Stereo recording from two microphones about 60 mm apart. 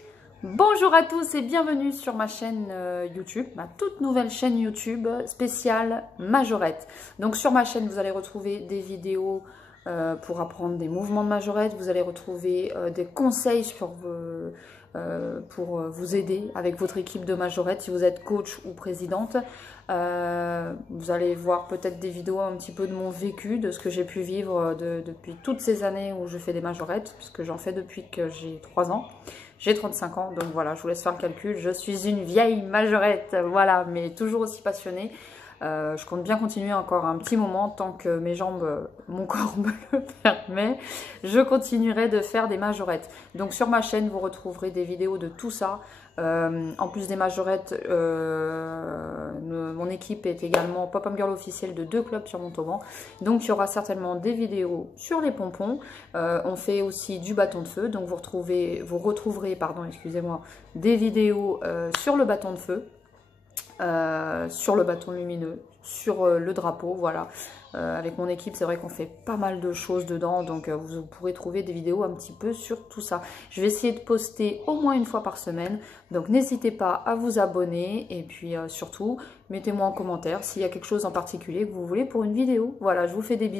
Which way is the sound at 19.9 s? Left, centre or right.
Left.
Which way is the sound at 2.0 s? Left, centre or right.
Centre.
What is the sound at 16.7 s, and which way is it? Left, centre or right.
Speech, centre.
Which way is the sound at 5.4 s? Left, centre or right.
Left.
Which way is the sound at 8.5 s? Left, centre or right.
Left.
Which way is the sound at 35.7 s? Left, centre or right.
Centre.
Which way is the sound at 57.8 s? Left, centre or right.
Left.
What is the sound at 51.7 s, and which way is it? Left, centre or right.
Speech, centre.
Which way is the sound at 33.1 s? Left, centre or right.
Left.